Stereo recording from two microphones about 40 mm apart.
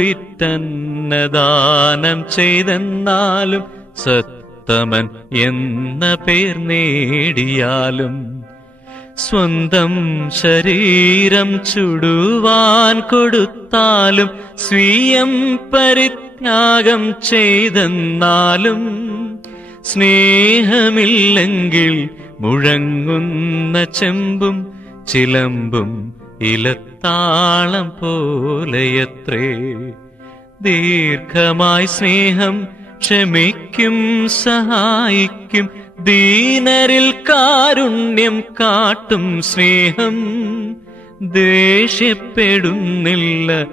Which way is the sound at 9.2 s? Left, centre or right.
Left.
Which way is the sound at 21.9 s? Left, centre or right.
Left.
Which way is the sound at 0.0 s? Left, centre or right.
Left.